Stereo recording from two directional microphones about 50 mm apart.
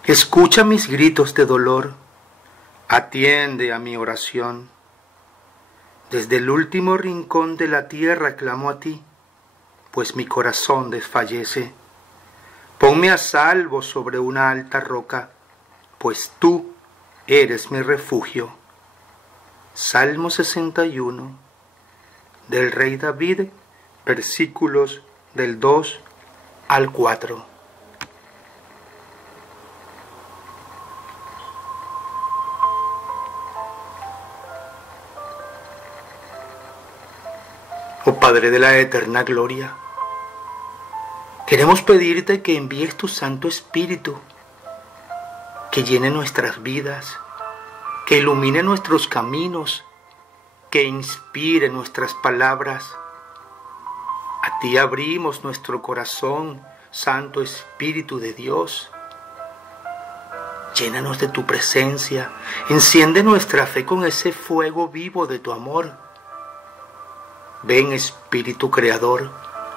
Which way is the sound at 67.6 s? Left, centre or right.
Left.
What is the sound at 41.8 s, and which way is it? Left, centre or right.
Speech, left.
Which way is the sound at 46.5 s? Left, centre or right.
Left.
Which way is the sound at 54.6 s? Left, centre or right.
Left.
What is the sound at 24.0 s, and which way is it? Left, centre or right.
Speech, left.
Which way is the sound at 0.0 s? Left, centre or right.
Left.